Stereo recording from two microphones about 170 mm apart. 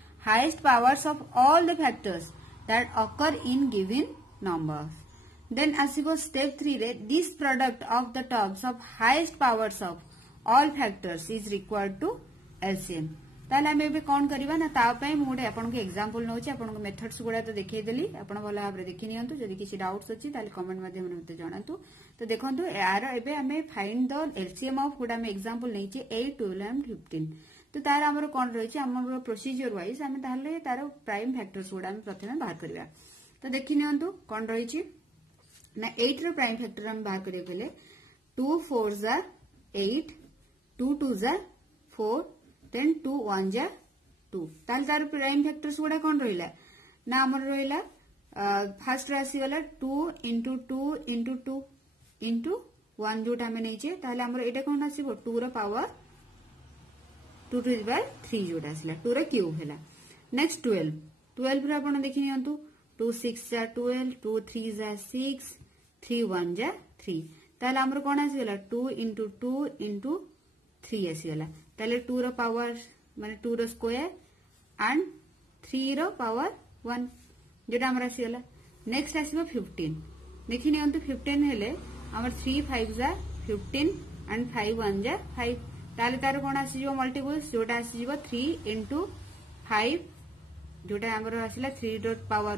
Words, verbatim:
highest powers of all the factors that occur in given numbers. Then ଆସିବ step three ରେ this product of the terms of highest powers of all factors is required to L C M. ताले आमे बे कोन करबा ना ता पय मु गोटे आपन के एग्जांपल नौ छी आपन को मेथड्स गुडा तो देखै देली आपन भला भाबरे देखि नियंतु जदि किछि डाउट्स अछि ताले कमेंट माध्यम रे मते जणातु तो देखंतु यार एबे आमे find the L C M of गुडा में एग्जांपल नै छी eight twelve and fifteen तो तार हमर कोन रहै छी हमर प्रोसीजर वाइज आमे ताले तार प्राइम फैक्टर्स गुडा में प्रथमे बाहर करबा तो देखि नियंतु कोन रहै छी ना eight रो प्राइम फैक्टर हम बाहर करे गेले two fours are eight two twos are four then two ones are two ताल तार प्राइम फैक्टर्स गुडा कोन रहिला ना हमर रहिला फर्स्ट राशि वाला two into two into two into one जोटा हमें नै छै ताले हमर एटा कोन आसीबो two row power two to the power three जोटा आसला two रो क्यूब हैला नेक्स्ट twelve twelve रे आपण देखि नियंतु two six are twelve two threes are six three ones are three ताले हमर कोन आसीला two into two into three आसीला ताले two रो पावर माने two row square and three row power one जेटा हमरा आसीला नेक्स्ट आसीबो fifteen देखि नियंतु fifteen हेले हमर three fives are fifteen and five ones are five ताले तार कोन आसीजो मल्टीपल्स जोटा आसीजो three into five जोटा हमर आसीला three रो पावर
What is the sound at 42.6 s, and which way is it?
A woman's voice, 15° right (ahead or behind).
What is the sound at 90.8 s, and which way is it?
A woman's voice, 10° right (ahead or behind).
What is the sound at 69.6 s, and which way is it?
A woman's voice, 15° right (ahead or behind).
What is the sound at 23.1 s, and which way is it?
A woman's voice, 15° right (ahead or behind).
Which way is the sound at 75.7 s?
10° right (ahead or behind).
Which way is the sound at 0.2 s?
10° right (ahead or behind).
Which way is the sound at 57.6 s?
15° right (ahead or behind).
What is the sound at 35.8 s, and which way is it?
A woman's voice, 15° right (ahead or behind).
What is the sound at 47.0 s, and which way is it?
A woman's voice, 15° right (ahead or behind).